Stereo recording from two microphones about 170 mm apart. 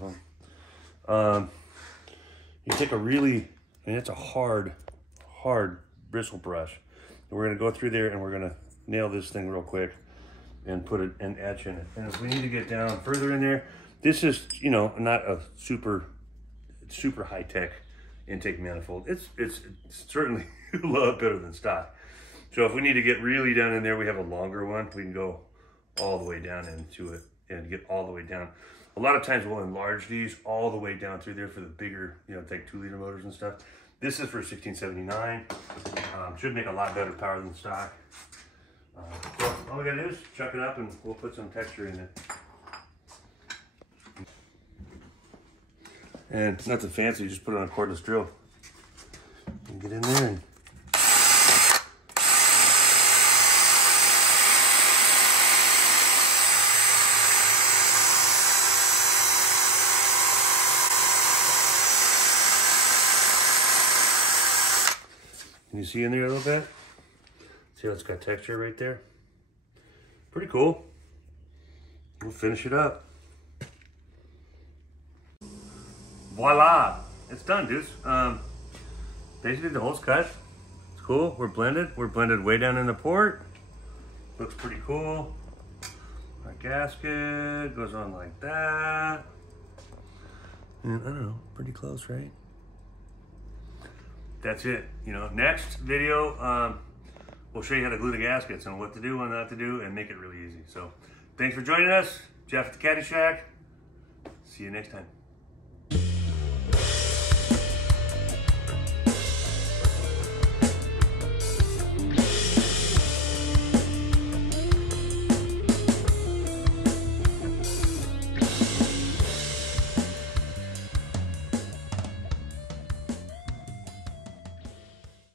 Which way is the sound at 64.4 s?
Centre (ahead or behind).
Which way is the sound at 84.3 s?
5° right (ahead or behind).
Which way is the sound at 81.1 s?
20° right (ahead or behind).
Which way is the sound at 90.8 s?
20° right (ahead or behind).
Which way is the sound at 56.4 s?
30° right (ahead or behind).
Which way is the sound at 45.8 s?
70° right (ahead or behind).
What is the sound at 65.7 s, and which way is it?
Speech, 40° right (ahead or behind).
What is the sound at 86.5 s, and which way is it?
Speech, 20° right (ahead or behind).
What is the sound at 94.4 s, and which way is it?
Speech, 5° right (ahead or behind).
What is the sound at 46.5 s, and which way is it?
Speech, 40° right (ahead or behind).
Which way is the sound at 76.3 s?
5° right (ahead or behind).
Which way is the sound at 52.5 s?
30° right (ahead or behind).